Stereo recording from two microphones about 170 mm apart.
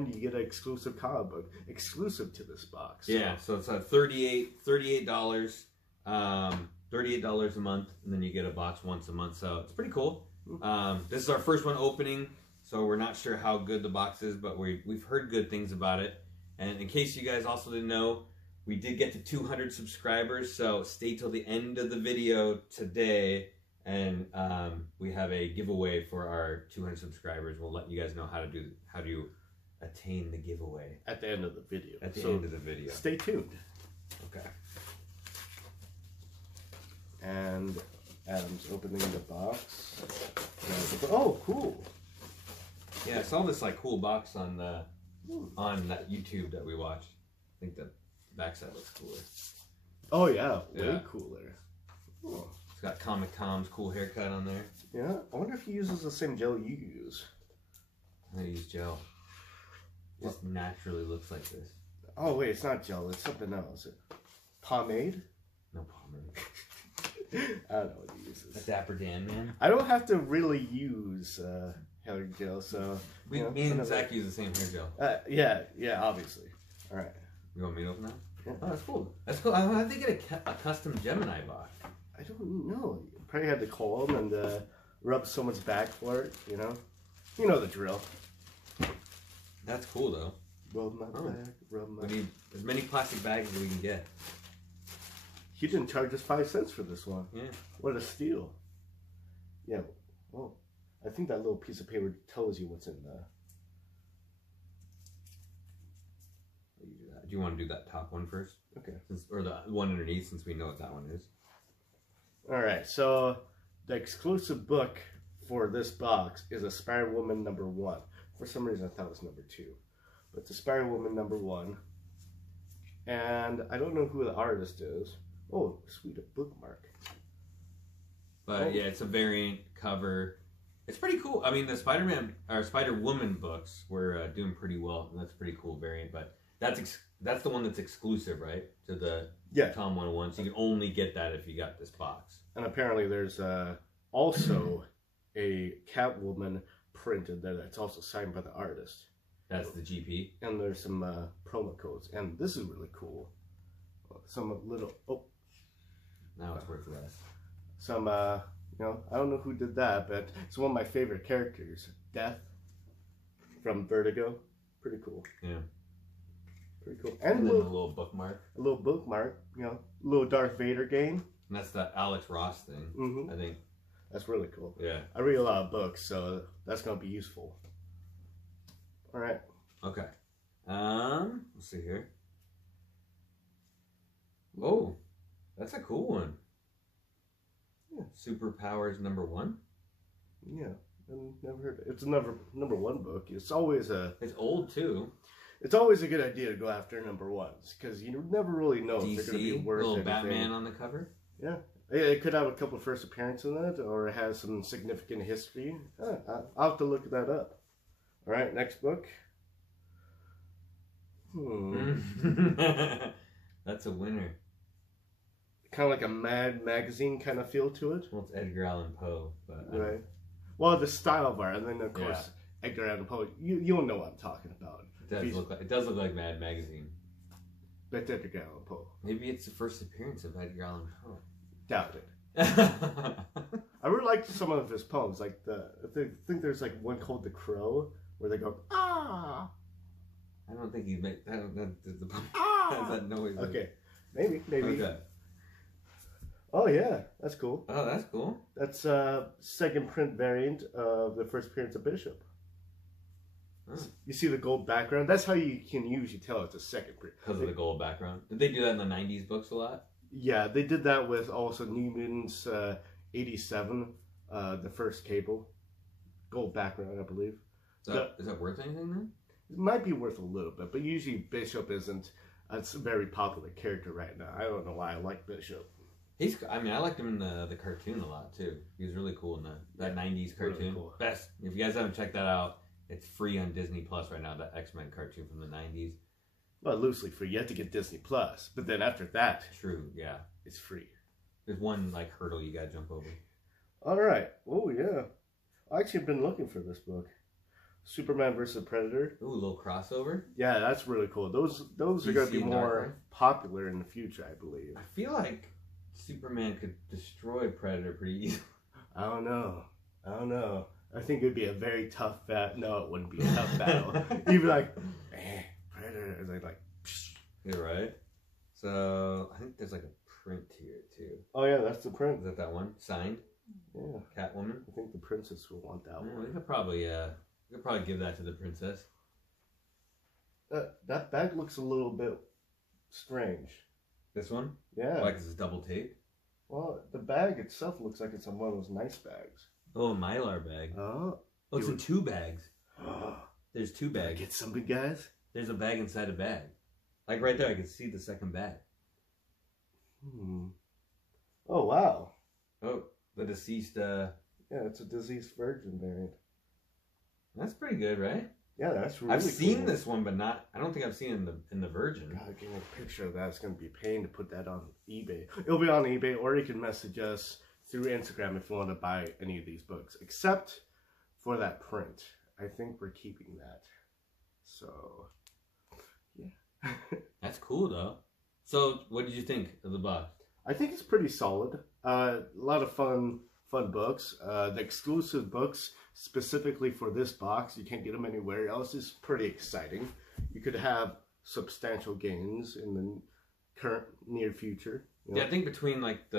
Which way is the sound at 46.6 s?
20° left (ahead or behind).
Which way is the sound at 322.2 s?
15° left (ahead or behind).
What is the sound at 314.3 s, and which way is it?
Speech, 10° right (ahead or behind).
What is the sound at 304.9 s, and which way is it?
Speech, 25° left (ahead or behind).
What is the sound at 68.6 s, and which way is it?
Speech, 30° left (ahead or behind).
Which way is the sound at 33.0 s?
10° right (ahead or behind).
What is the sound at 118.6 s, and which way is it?
Speech, 10° right (ahead or behind).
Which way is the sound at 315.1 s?
5° right (ahead or behind).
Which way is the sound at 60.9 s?
20° left (ahead or behind).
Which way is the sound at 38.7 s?
10° left (ahead or behind).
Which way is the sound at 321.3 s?
5° right (ahead or behind).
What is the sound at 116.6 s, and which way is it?
Speech, 10° right (ahead or behind).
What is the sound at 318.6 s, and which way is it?
Speech, 20° left (ahead or behind).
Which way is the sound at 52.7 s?
20° left (ahead or behind).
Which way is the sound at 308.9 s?
5° right (ahead or behind).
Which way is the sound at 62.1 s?
5° right (ahead or behind).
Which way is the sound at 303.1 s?
10° right (ahead or behind).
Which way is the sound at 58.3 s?
20° left (ahead or behind).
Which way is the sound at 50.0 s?
5° right (ahead or behind).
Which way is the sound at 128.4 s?
20° left (ahead or behind).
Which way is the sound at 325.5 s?
20° left (ahead or behind).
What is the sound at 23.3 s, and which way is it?
Speech, 20° left (ahead or behind).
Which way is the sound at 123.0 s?
10° right (ahead or behind).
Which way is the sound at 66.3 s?
10° right (ahead or behind).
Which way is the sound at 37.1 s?
10° right (ahead or behind).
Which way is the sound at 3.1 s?
20° left (ahead or behind).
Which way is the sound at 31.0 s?
10° right (ahead or behind).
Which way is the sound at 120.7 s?
5° right (ahead or behind).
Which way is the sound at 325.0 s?
5° right (ahead or behind).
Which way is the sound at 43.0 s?
20° left (ahead or behind).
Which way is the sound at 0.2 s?
5° right (ahead or behind).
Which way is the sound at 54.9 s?
Centre (ahead or behind).